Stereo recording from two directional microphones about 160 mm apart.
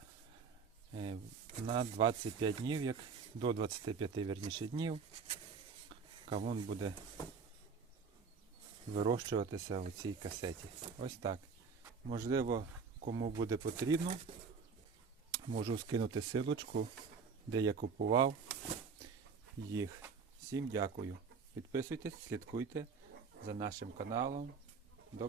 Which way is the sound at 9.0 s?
30° right (ahead or behind).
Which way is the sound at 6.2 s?
40° right (ahead or behind).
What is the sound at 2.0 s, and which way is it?
Speech, 30° right (ahead or behind).